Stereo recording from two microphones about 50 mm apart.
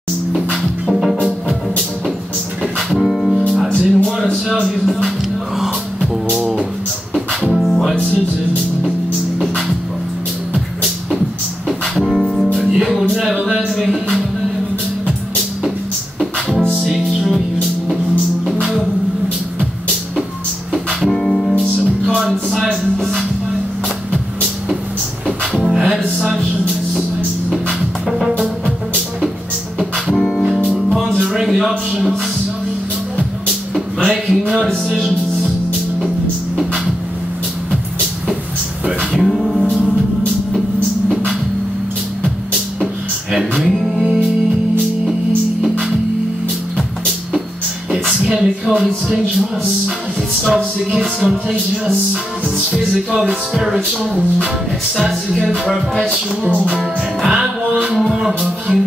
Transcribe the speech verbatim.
I didn't want to tell you oh. what to do, but you would never let me see through you. So we caught in silence and assumptions. We're pondering the options, making no decisions. But you and me, it's chemical, it's dangerous, it's toxic, it's contagious, it's physical, it's spiritual, ecstatic and perpetual, and I want more of you.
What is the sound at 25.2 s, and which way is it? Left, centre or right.
Music, centre.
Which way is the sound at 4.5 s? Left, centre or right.
Centre.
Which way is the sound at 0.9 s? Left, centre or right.
Centre.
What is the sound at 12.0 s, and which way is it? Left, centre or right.
Music, centre.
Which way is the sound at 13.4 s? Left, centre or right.
Centre.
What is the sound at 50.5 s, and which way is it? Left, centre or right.
Music, centre.